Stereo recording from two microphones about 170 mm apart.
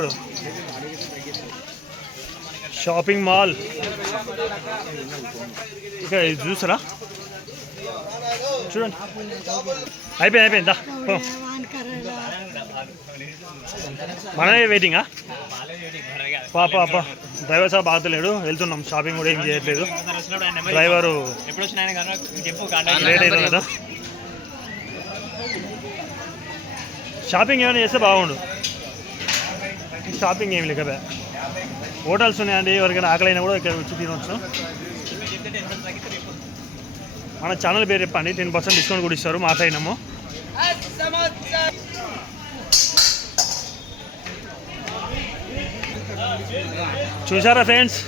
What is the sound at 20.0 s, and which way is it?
Speech, 40° right (ahead or behind).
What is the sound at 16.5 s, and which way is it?
Speech, 15° left (ahead or behind).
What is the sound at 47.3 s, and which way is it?
Speech, 5° left (ahead or behind).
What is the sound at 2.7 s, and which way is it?
Speech, 5° right (ahead or behind).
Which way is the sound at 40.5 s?
70° right (ahead or behind).